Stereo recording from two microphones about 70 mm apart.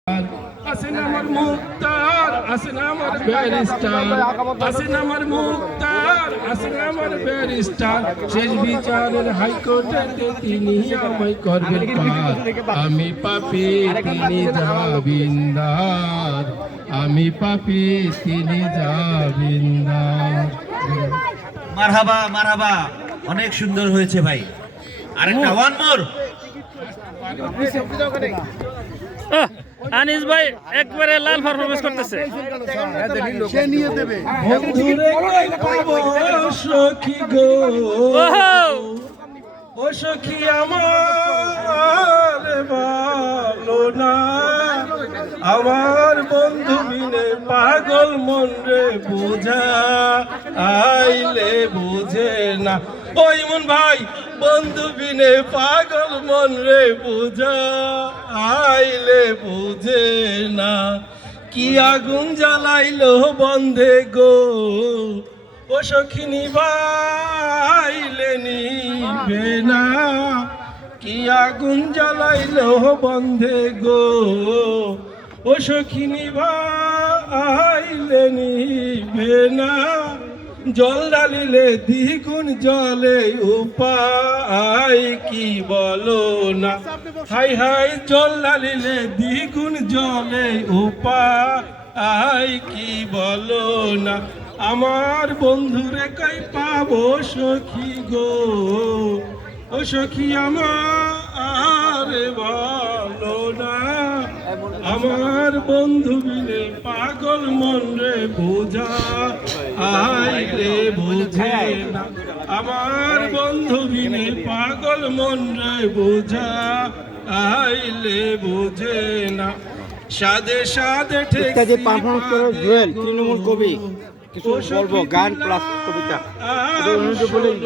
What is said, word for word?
আসেন আমার মুক্তার, আসেন আমার ব্যারিস্টার, আসেন আমার মুক্তার, আসেন আমার ব্যারিস্টার, শেষ বিচারের হাইকোর্টে তিনি আমায় করবেন পার। আমি পাপী তিনি জামিনদার, আমি পাপী তিনি জামিনদার। মারহাবা মারহাবা, অনেক সুন্দর হয়েছে ভাই। আরেকটা ওয়ান মোর। আনিস ভাই একবারে লাল পারফরম্যান্স করতেছে। সে নিয়ে দেবে সখী গো, ও সখী আমার ভালো না, আমার বন্ধু বিনে পাগল মন রে বোঝা আইলে বোঝে না। ওই মন ভাই, বন্ধু বিনে পাগল মন রে বোঝা আইলে বুঝে না। কি আগুন জ্বালাইলো বন্ধে গো, ও সখী নিবাইলে নিবে না। কি আগুন জ্বালাইলো বন্ধে গো, ও সখী নিবাইলে নিবে না। জল ঢালিলে দ্বিগুণ জলে উপায় কি বলো না। হাই হাই, জল ঢালিলে দ্বিগুণ জলে উপায় কি বলো না। আমার বন্ধুরে কই পাবো সখী গো, ও সখী আমার ভালো না, আমার বন্ধু বিনে পাগল মন রে বোঝা আইলে বোঝে না। আমার বন্ধু বিনে পাগল মন রে বোঝা আইলে বোঝে না। সাদে সাদে ঠেকে যে পারফরম্যান্স করে জুয়েল তৃণমূল কবি কিছু বলবো, গান প্লাস কবিতা।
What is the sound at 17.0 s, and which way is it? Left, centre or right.
A man's voice, centre.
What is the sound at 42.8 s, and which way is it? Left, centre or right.
Music, left.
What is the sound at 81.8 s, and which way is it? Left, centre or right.
A man's voice, left.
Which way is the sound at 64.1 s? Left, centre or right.
Centre.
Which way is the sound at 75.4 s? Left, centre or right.
Centre.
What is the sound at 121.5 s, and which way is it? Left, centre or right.
Speech, left.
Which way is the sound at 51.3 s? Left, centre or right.
Left.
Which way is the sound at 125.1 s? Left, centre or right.
Left.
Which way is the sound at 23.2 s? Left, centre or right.
Right.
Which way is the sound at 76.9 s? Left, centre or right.
Left.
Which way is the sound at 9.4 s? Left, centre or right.
Left.